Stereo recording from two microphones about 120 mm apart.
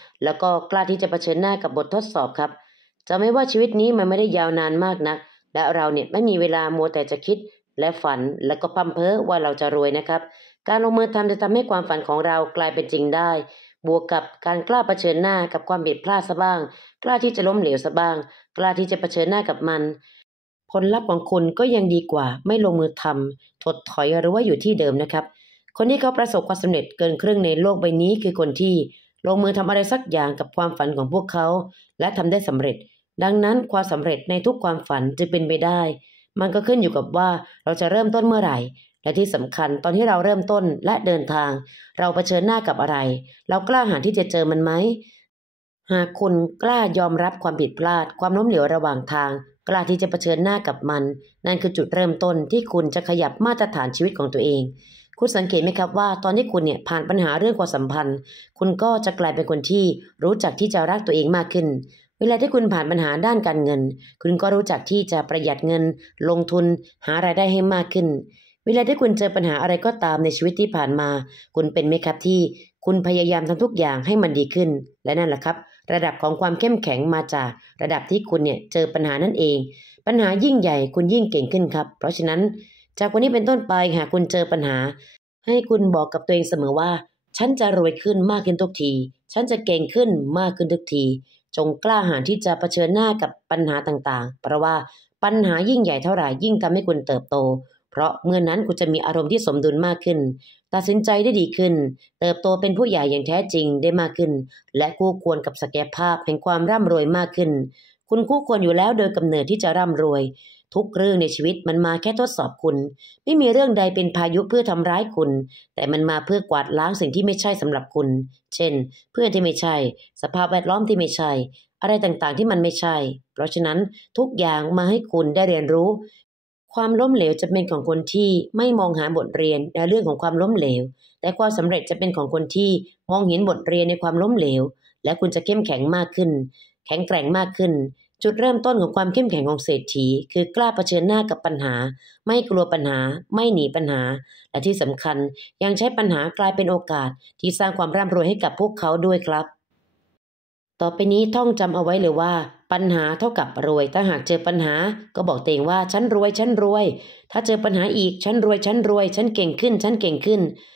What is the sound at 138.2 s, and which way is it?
Speech, 45° right (ahead or behind).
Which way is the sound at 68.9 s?
35° right (ahead or behind).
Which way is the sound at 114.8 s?
35° right (ahead or behind).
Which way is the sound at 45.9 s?
35° right (ahead or behind).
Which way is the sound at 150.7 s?
45° right (ahead or behind).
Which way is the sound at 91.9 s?
35° right (ahead or behind).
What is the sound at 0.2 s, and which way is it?
Speech, 35° right (ahead or behind).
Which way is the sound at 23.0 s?
35° right (ahead or behind).